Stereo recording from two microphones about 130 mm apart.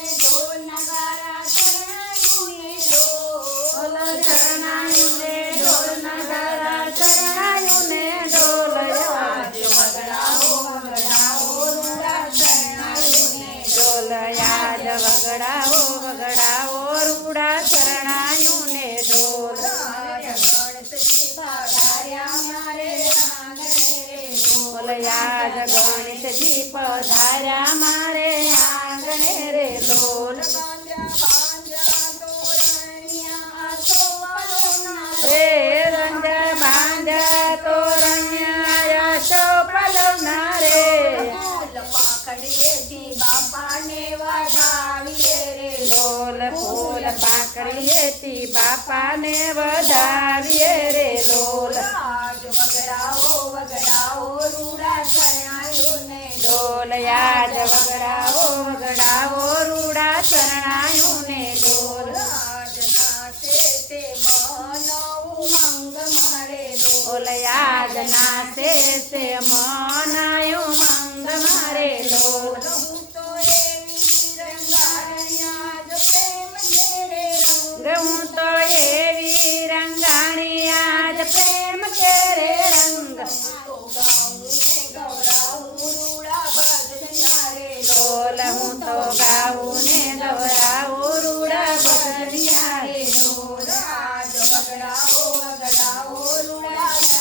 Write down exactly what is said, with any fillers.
વગડાવો વગડાવો રૂડા શરણાયું ને ઢોલ ગણેશજી પધાર્યા મારે આંગણે રે લોલ રે રંજા બાંધા તોરણ્યા સોપલવના રે પાંખડીએથી બાપાને વધાવીએ રે લોલ ફૂલ પાંખડીએથી બાપાને વધાવીએ રે લોલ વગડાવો વગડાવો રૂડા શરણાયું ને ઢોલ યાદ વગડાવો વગડાવો રૂડા શરણાયું ને ઢોલ યાદ નાસે તે મનાયું મંગ મારે લોલ હું તો એવી રંગાણી આજ પ્રેમ કેરે રંગ લોલ હું તો ગાવું ને ગવરાવું રૂડા બદનિયા રે લોલ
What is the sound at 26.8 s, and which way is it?
Rattle, 25° right (ahead or behind).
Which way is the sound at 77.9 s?
20° right (ahead or behind).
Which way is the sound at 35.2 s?
20° right (ahead or behind).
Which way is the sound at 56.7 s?
15° right (ahead or behind).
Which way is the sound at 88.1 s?
10° right (ahead or behind).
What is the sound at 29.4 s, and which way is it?
Music, 20° right (ahead or behind).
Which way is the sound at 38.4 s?
25° right (ahead or behind).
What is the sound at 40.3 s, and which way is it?
Music, 20° right (ahead or behind).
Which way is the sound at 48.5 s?
20° right (ahead or behind).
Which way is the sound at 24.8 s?
15° right (ahead or behind).